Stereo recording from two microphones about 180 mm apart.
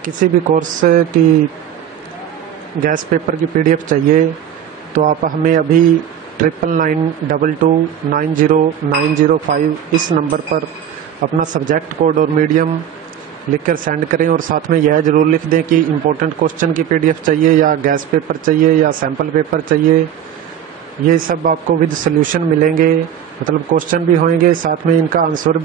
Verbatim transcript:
किसी भी कोर्स की गैस पेपर की पीडीएफ चाहिए तो आप हमें अभी triple nine double two nine zero nine zero five इस नंबर पर अपना सब्जेक्ट कोड और मीडियम लिखकर सेंड करें और साथ में यह जरूर लिख दें कि इम्पोर्टेंट क्वेश्चन की पीडीएफ चाहिए या गैस पेपर चाहिए या सैम्पल पेपर चाहिए। ये सब आपको विद सोल्यूशन मिलेंगे, मतलब क्वेश्चन भी होंगे साथ में इनका आंसर भी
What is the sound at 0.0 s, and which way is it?
Speech, 50° right (ahead or behind).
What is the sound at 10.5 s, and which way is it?
Speech, 55° right (ahead or behind).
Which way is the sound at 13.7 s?
50° right (ahead or behind).